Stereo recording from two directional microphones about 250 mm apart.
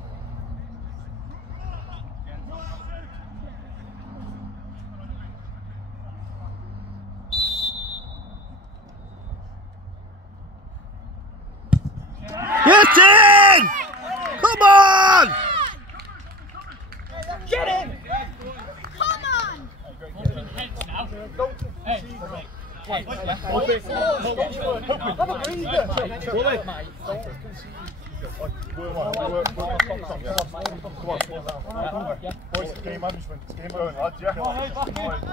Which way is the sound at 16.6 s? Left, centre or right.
Right.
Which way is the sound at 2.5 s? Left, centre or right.
Right.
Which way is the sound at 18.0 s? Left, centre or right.
Right.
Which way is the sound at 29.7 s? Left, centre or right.
Centre.